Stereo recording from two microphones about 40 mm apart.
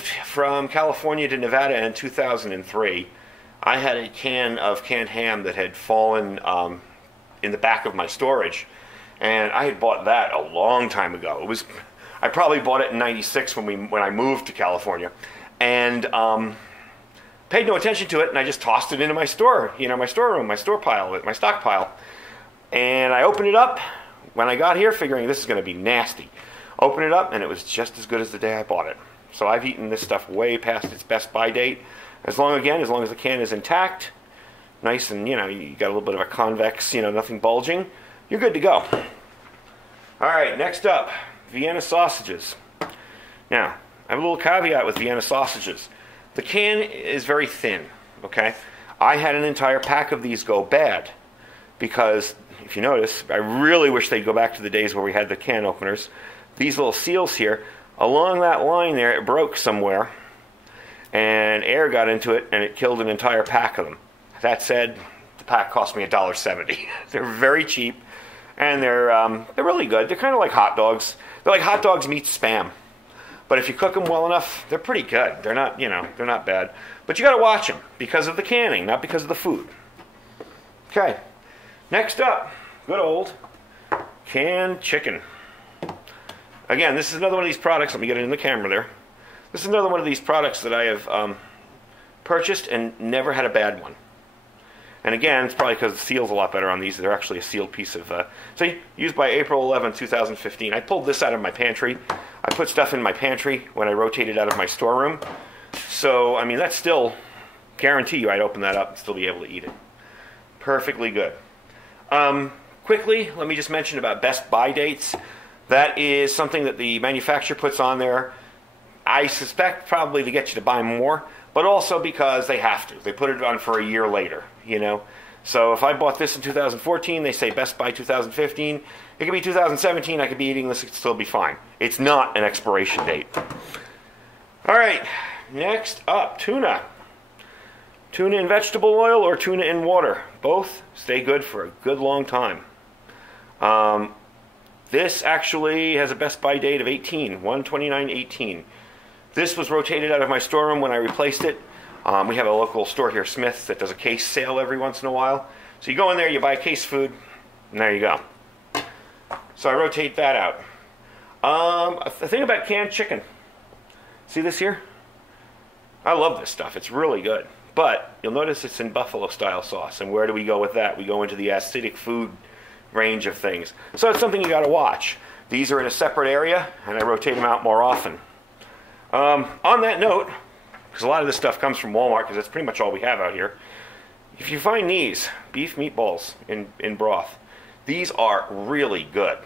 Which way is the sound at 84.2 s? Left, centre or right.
Right.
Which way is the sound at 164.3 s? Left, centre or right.
Right.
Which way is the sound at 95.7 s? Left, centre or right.
Right.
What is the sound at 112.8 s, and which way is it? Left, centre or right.
Speech, right.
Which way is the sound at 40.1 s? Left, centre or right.
Centre.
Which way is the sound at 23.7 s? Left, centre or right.
Right.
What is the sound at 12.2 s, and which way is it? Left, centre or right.
Speech, right.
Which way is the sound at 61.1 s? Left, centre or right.
Right.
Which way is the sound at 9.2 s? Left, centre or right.
Right.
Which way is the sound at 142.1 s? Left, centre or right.
Right.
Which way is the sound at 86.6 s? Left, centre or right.
Right.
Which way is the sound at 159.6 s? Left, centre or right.
Centre.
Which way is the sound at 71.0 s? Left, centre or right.
Right.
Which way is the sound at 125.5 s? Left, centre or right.
Right.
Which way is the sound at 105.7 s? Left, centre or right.
Right.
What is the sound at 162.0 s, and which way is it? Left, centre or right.
Speech, right.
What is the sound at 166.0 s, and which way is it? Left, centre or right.
A man's voice, right.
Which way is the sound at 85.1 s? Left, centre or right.
Centre.